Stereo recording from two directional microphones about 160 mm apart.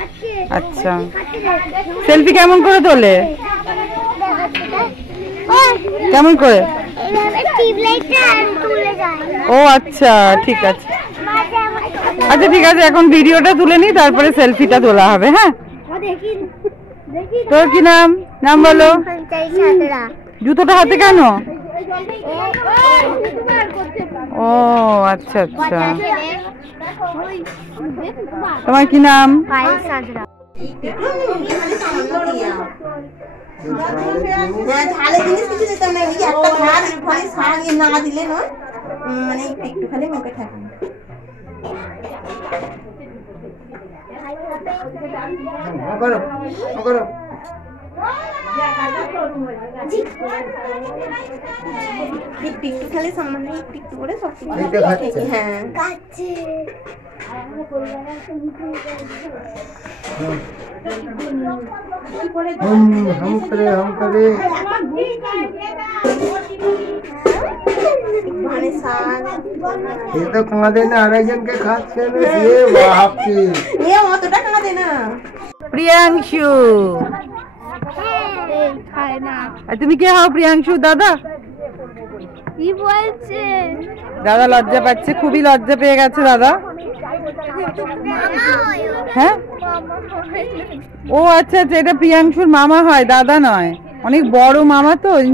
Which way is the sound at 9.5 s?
5° right (ahead or behind).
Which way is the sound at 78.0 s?
20° right (ahead or behind).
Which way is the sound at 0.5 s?
15° right (ahead or behind).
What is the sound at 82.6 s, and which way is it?
A child's voice, 40° right (ahead or behind).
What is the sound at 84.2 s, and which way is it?
A man's voice, 15° right (ahead or behind).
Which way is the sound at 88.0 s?
90° right.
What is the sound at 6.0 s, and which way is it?
A child's voice, 20° right (ahead or behind).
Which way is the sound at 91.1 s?
20° right (ahead or behind).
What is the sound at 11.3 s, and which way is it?
Children playing, 5° right (ahead or behind).